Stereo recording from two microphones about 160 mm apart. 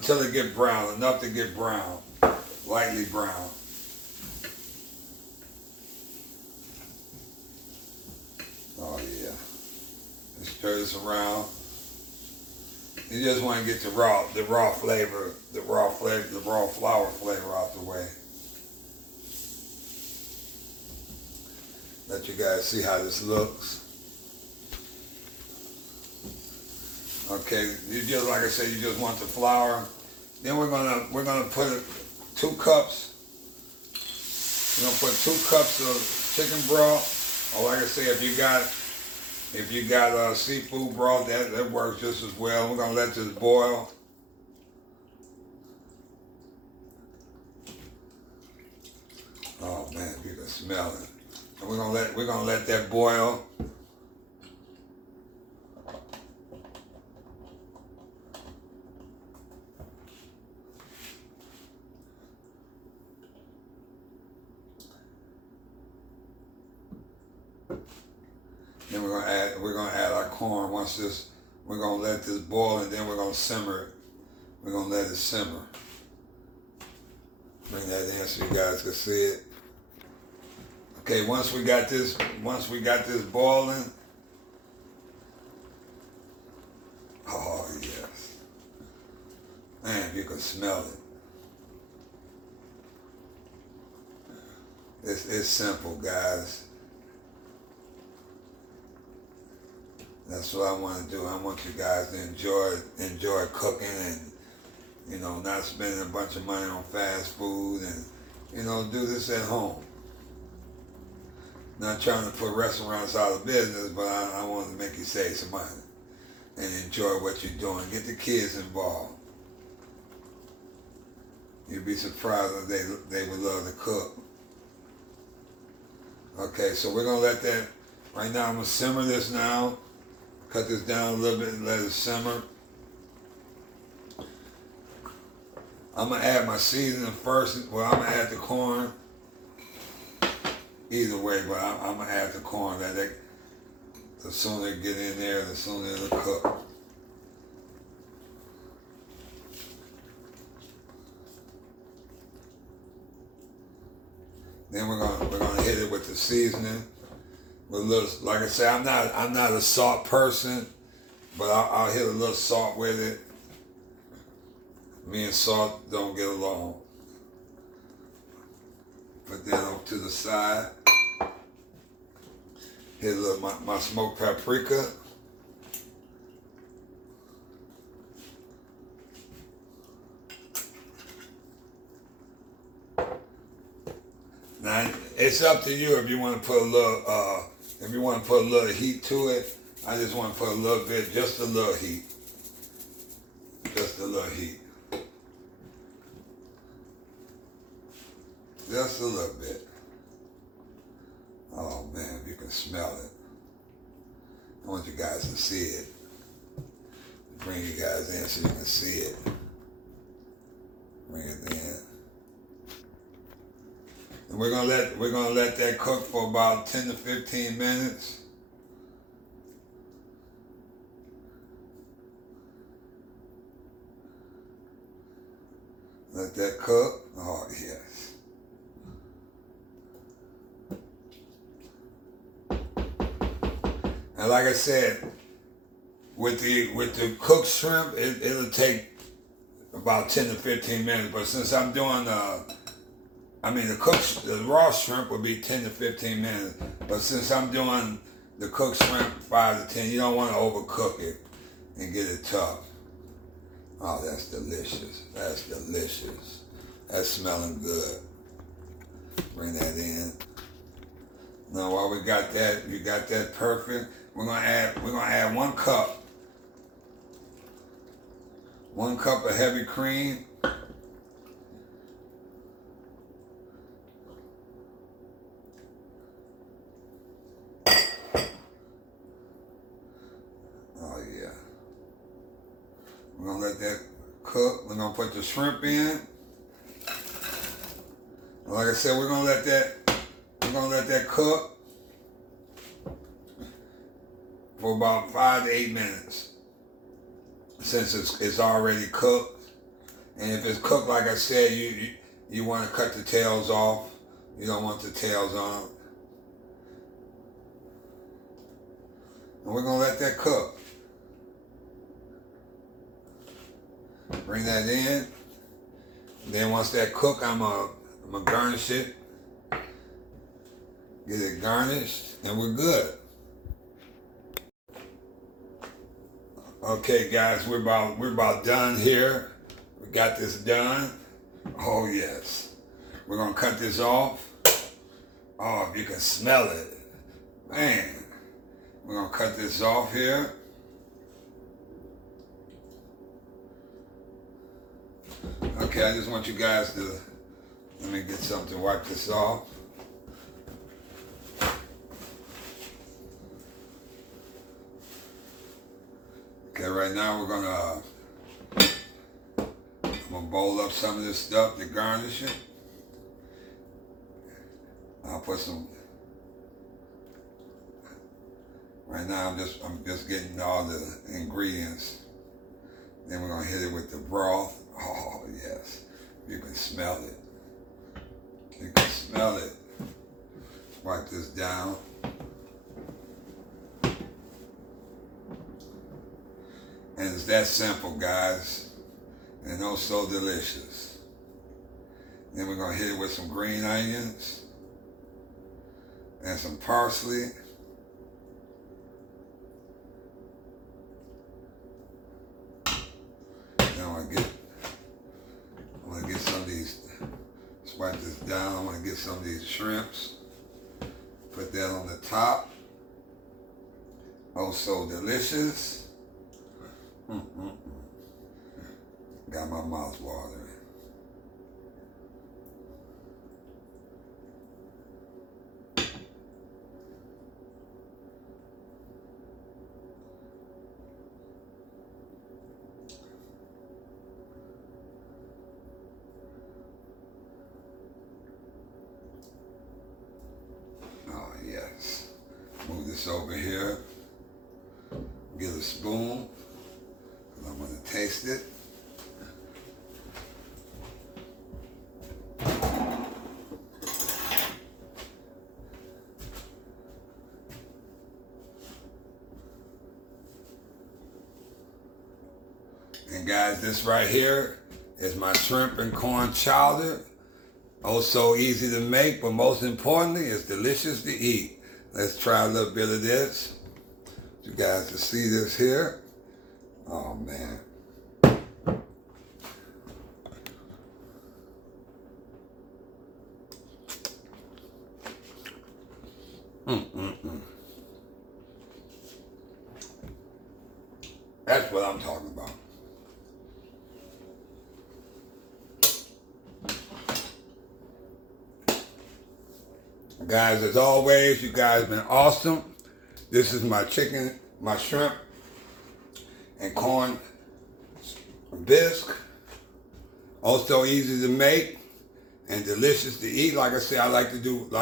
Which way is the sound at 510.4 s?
20° left (ahead or behind).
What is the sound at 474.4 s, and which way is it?
Speech, 25° left (ahead or behind).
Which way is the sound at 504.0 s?
20° left (ahead or behind).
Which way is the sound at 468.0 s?
20° left (ahead or behind).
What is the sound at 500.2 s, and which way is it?
Speech, 20° left (ahead or behind).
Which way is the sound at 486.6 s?
20° left (ahead or behind).